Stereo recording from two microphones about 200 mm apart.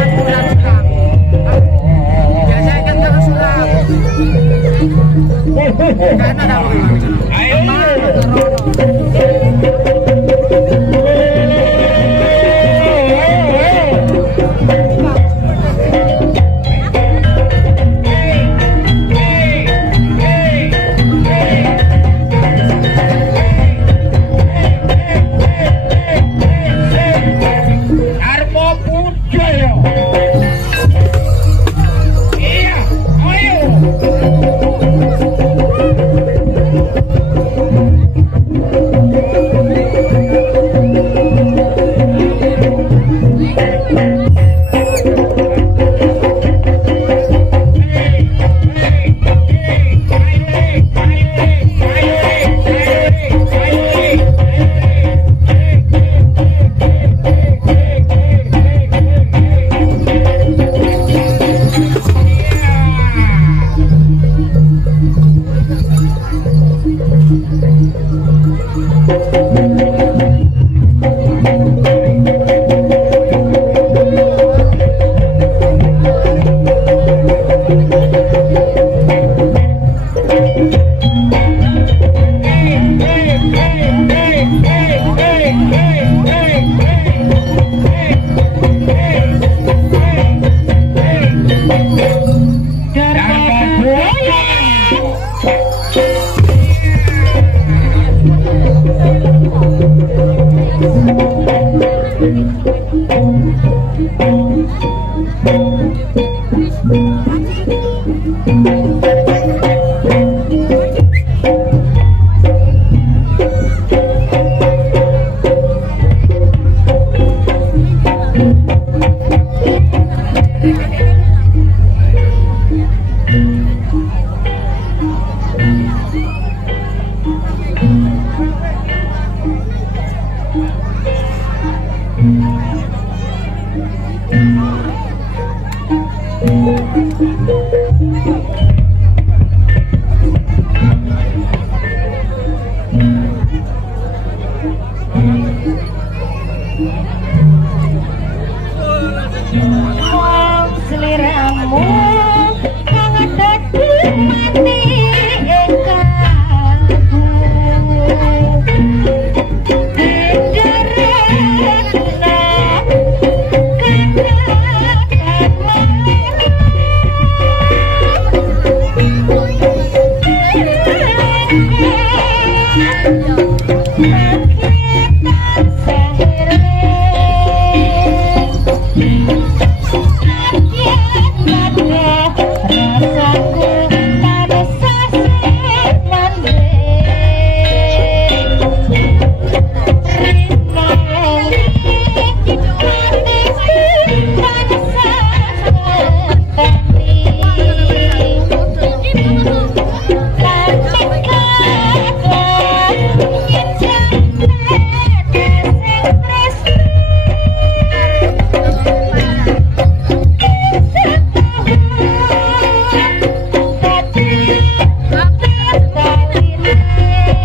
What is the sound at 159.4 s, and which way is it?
Music, 40° left (ahead or behind).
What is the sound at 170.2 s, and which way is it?
Music, 40° left (ahead or behind).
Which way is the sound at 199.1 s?
40° left (ahead or behind).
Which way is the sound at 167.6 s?
40° left (ahead or behind).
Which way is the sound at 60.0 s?
40° left (ahead or behind).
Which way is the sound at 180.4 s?
35° left (ahead or behind).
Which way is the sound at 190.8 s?
40° left (ahead or behind).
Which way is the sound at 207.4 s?
45° left (ahead or behind).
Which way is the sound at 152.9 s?
35° left (ahead or behind).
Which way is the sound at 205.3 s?
40° left (ahead or behind).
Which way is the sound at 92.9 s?
40° left (ahead or behind).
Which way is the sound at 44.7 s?
50° left (ahead or behind).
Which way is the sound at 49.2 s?
40° left (ahead or behind).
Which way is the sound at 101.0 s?
40° left (ahead or behind).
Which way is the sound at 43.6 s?
45° left (ahead or behind).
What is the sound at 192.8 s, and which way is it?
Music, 40° left (ahead or behind).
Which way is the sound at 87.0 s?
40° left (ahead or behind).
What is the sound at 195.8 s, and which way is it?
Music, 40° left (ahead or behind).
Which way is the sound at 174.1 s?
55° left (ahead or behind).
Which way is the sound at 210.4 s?
45° left (ahead or behind).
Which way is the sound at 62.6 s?
40° left (ahead or behind).